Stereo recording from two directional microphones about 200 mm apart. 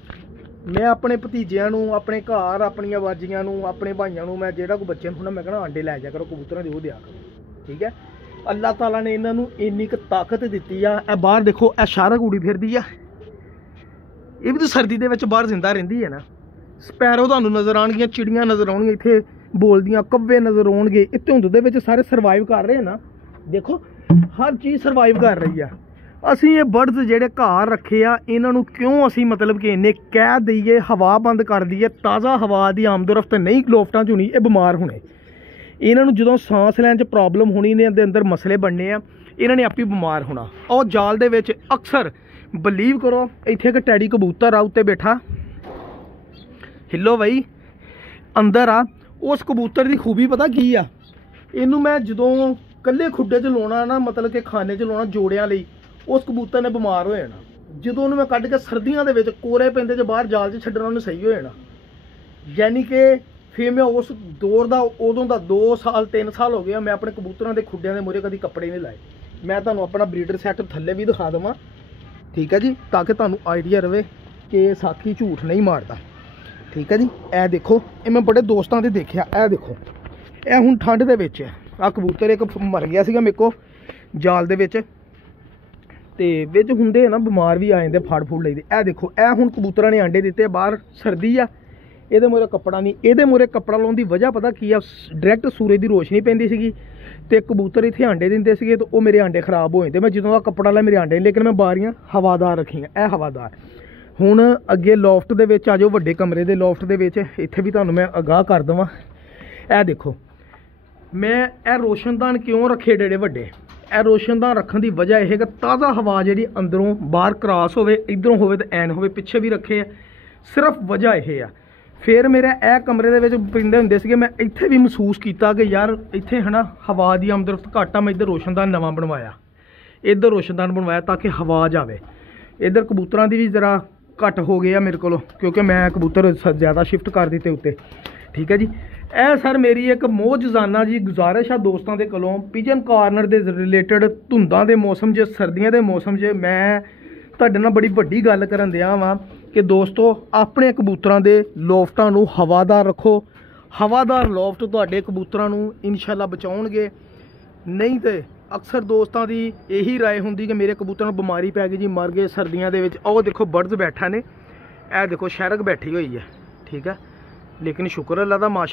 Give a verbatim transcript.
मैं अपने भतीजियां नूं अपने घर अपनियां बाजियां नूं अपने भाइयां नूं मैं जेड़ा कोई बच्चे नूं मैं कहना अंडे लै जा करो कबूतरां दे ओह दिया करो ठीक है। अल्लाह ताला ने इन्हां नूं इन्नी क ताकत दित्ती आ। ए बाहर देखो ए शारक उड़ी फिरदी आ ये भी तो सर्दी दे विच बाहर जिंदा रहिंदी है ना। स्पैरो तुहानूं नज़र आउणगियां चिड़ियां नज़र आउणगियां इत्थे बोलदियां कव्वे नज़र आउणगे। इस धुंद दे विच सारे सर्वाइव कर रहे हैं ना। देखो हर चीज़ सर्वाइव कर रही है। असी ये बर्ड्स जेडे घर रखे आ इन्हां नूं क्यों असी मतलब कि इन्ने कह दईए हवा बंद कर दईए ताज़ा हवा की आमदोरफ्त नहीं लोफ्टां च होनी ये बीमार होने। इन्हां नूं जदों सांस लैण च प्रॉब्लम होनी इन्हां दे अंदर मसले बनने आ इन्हां ने आपी बीमार होना। और जाल दे विच अक्सर बलीव करो इत्थे एक टैडी कबूतर आ उत्ते बैठा हिलो बई अंदर आ। उस कबूतर की खूबी पता की आ इनू मैं जदों कल्ले खुड्डे च लाउणा ना मतलब कि खाने च लाउणा जोड़ियां लई उस कबूतर ने बीमार हो जाना। जो उन्होंने मैं कढ़ के सर्दियों के कोरे पेंदे च बाहर जाल च छड्डना उन्हें सही हो जाना। यानी कि फिर मैं उस दौर का उदों का दो साल तीन साल हो गया मैं अपने कबूतरों के खुड्डियां के मूहरे कभी कपड़े नहीं लाए। मैं तुहानूं अपना ब्रीडर सैट थल्ले भी दिखा देवां ठीक है जी ताकि तुहानूं आइडिया रहे कि साथी झूठ नहीं मारता ठीक है जी। ए देखो ये मैं बड़े दोस्तों से देखा ए देखो ए हुण ठंड दे विच आ कबूतर एक मर गया सीगा मेरे को जाल दे विच ते विच हुंदे ना बीमार भी आ जांदे फड़ फुड़ लईदे। ए देखो ए हुण कबूतरां ने अंडे दित्ते बाहर सर्दी आ ਇਹਦੇ ਮੂਹਰੇ कपड़ा नहीं ਇਹਦੇ ਮੂਹਰੇ कपड़ा लाउण दी वजह पता की आ डायरैक्ट सूरज की रोशनी पैंदी सीगी ते कबूतर इत्थे अंडे दिंदे सीगे ते ओह मेरे अंडे खराब हो जांदे। मैं जदों दा कपड़ा ला मेरे अंडे लेकिन मैं बारियां हवादार रखियां ए हवादार। हुण अगे लॉफ्ट दे विच आ जाओ वड्डे कमरे दे लॉफ्ट दे विच इत्थे भी तुहानूं मैं आगाह कर देवां। ए देखो मैं ए रोशनदान क्यों रखे डेडे वड्डे ए रोशनदान रखने की वजह यह कि ताज़ा हवा जी अंदरों बाहर क्रॉस हो इधरों हो एन हो पिछे भी रखे है सिर्फ वजह यह आ। फिर मेरे ए कमरे के पिंदे होंदे सीगे मैं इत्थे भी महसूस किया कि यार इत्थे है ना हवा की आमदरफ्त घट आ। मैं इधर रोशनदान नवा बनवाया इधर रोशनदान बनवाया ताकि हवा जाए। इधर कबूतरों की भी जरा घट हो गया मेरे को क्योंकि मैं कबूतर ज़्यादा शिफ्ट कर दिते उत्ते ठीक है जी। ए सर मेरी एक मोह जजाना जी गुजारिश है दोस्तों के कोलों पिजन कॉर्नर के रिलेटेड धुंदां के मौसम च सर्दियों के मौसम च मैं तुहाडे नाल बड़ी वड्डी गल करन दिया वां कि दोस्तों अपने कबूतरां दे लोफ्टां नूं हवादार रखो। हवादार लोफ्ट तुहाडे कबूतरां नूं इंशाअल्लाह बचाउणगे। नहीं तो अक्सर दोस्तों की यही राय हुंदी कि मेरे कबूतरां नूं बीमारी पै गई जी मर गए सर्दियों के विच। ओह देखो बर्ड्स बैठा ने ए देखो शरक बैठी हुई है ठीक है लेकिन शुक्र अल्लाह दा माशा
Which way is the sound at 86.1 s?
5° left (ahead or behind).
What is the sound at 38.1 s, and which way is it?
A man's voice, 20° left (ahead or behind).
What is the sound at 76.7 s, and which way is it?
Speech, 10° left (ahead or behind).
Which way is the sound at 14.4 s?
15° left (ahead or behind).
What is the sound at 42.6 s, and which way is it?
Speech, 5° left (ahead or behind).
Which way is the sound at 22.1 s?
35° left (ahead or behind).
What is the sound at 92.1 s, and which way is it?
Speech, 20° left (ahead or behind).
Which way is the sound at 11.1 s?
30° left (ahead or behind).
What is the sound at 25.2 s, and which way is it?
A man's voice, 15° left (ahead or behind).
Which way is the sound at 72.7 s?
5° left (ahead or behind).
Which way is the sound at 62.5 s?
Centre (ahead or behind).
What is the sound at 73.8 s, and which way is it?
Speech, 20° left (ahead or behind).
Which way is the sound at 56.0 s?
20° left (ahead or behind).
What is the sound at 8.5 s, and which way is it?
A man's voice, 5° left (ahead or behind).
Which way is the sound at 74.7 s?
55° left (ahead or behind).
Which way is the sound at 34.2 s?
30° left (ahead or behind).